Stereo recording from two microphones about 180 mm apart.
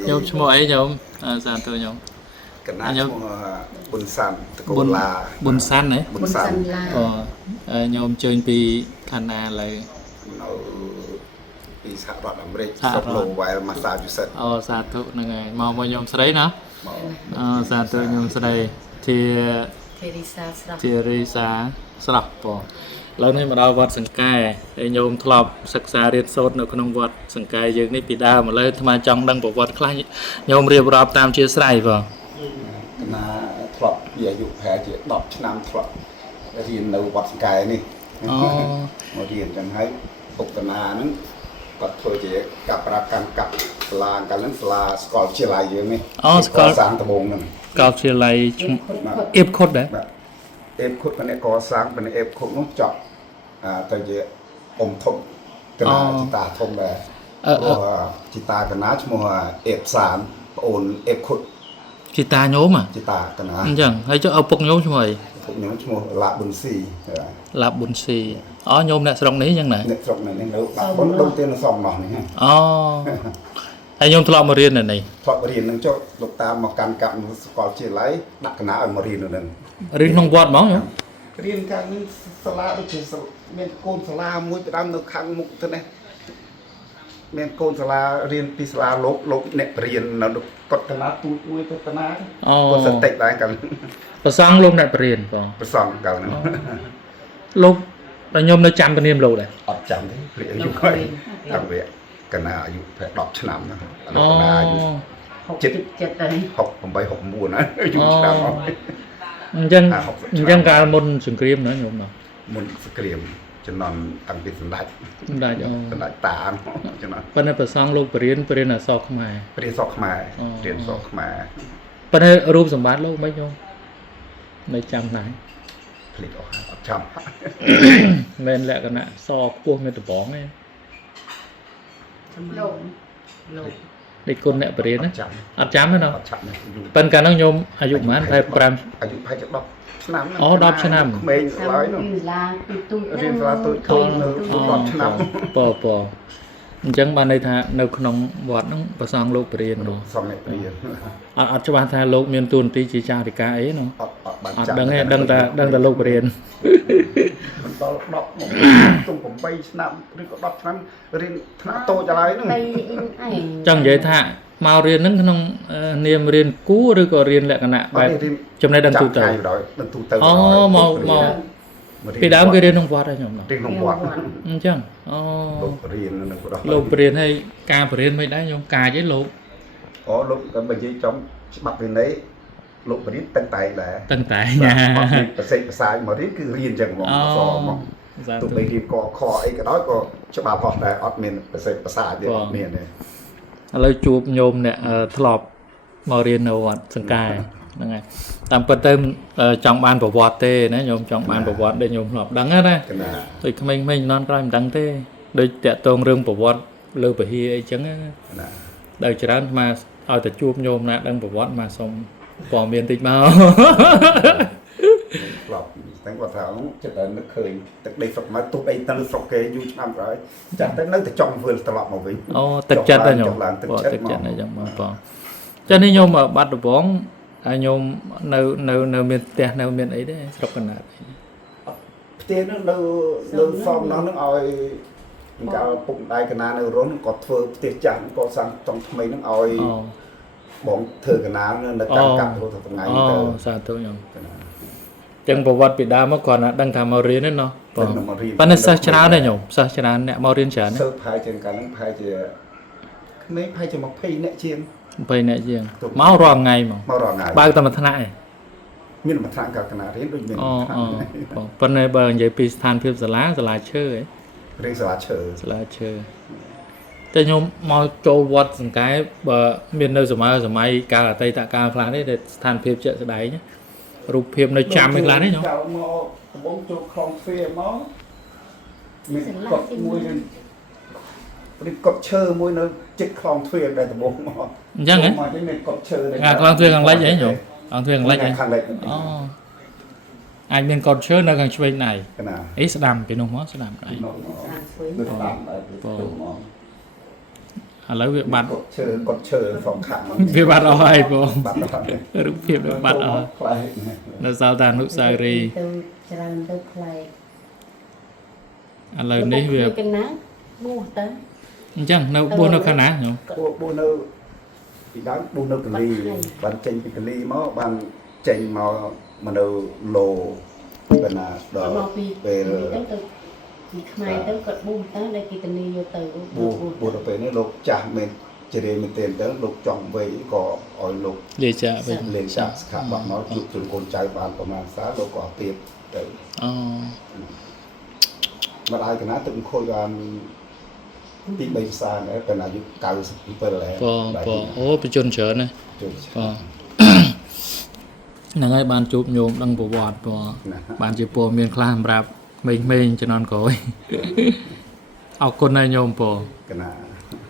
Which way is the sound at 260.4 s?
40° right (ahead or behind).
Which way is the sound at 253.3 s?
25° right (ahead or behind).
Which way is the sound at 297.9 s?
35° right (ahead or behind).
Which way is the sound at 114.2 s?
25° right (ahead or behind).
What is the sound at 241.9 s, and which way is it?
A man's voice, 40° right (ahead or behind).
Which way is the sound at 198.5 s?
40° right (ahead or behind).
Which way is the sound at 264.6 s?
20° right (ahead or behind).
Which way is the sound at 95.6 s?
25° right (ahead or behind).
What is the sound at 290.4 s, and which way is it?
A man's voice, 35° right (ahead or behind).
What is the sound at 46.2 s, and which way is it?
Speech, 45° right (ahead or behind).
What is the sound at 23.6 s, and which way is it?
A man's voice, 65° right (ahead or behind).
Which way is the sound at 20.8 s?
25° right (ahead or behind).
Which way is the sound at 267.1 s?
45° right (ahead or behind).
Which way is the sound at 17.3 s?
25° right (ahead or behind).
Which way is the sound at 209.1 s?
45° right (ahead or behind).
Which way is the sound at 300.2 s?
35° right (ahead or behind).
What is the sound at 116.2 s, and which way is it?
Speech, 25° right (ahead or behind).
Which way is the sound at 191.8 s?
40° right (ahead or behind).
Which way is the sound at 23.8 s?
40° right (ahead or behind).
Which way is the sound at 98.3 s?
55° right (ahead or behind).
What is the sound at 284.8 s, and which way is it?
Speech, 35° right (ahead or behind).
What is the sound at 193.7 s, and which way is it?
A man's voice, 35° right (ahead or behind).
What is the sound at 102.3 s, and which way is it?
Speech, 25° right (ahead or behind).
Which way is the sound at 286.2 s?
35° right (ahead or behind).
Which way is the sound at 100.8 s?
25° right (ahead or behind).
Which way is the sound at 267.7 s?
30° right (ahead or behind).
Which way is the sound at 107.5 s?
25° right (ahead or behind).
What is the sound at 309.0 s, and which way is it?
A man's voice, 40° right (ahead or behind).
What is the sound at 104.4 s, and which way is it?
Speech, 25° right (ahead or behind).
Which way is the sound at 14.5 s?
25° right (ahead or behind).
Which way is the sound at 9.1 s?
25° right (ahead or behind).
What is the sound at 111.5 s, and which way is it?
Speech, 70° right (ahead or behind).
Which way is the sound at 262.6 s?
45° right (ahead or behind).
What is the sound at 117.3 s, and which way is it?
Speech, 75° right (ahead or behind).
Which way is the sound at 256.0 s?
40° right (ahead or behind).